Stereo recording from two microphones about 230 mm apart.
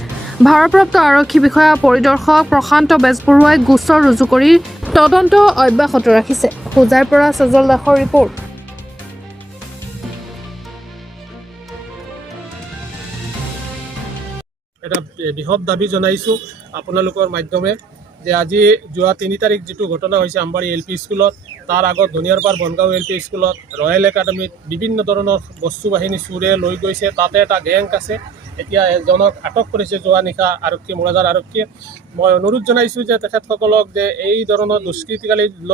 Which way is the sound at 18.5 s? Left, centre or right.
Right.